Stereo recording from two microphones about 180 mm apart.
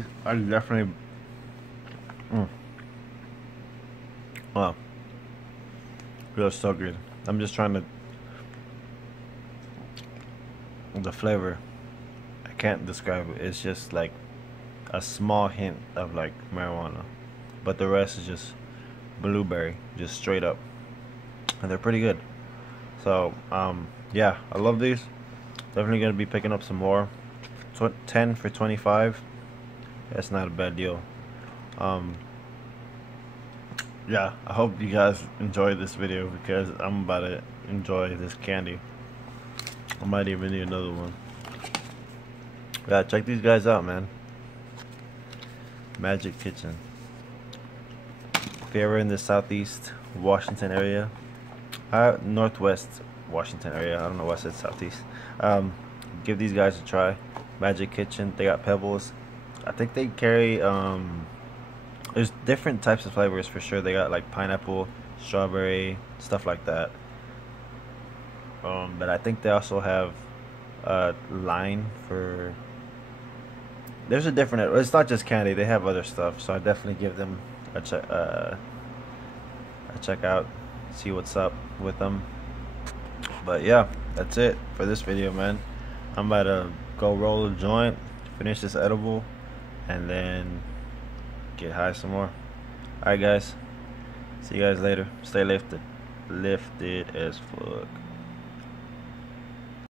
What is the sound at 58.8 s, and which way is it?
Speech, 20° right (ahead or behind).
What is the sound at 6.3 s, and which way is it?
Speech, 5° right (ahead or behind).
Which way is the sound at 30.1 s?
Centre (ahead or behind).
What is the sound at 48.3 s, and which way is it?
Speech, centre (ahead or behind).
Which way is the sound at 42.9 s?
Centre (ahead or behind).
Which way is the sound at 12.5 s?
5° right (ahead or behind).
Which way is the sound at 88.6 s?
20° right (ahead or behind).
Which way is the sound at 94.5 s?
20° right (ahead or behind).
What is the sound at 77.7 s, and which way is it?
Speech, centre (ahead or behind).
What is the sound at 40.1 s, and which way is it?
Speech, centre (ahead or behind).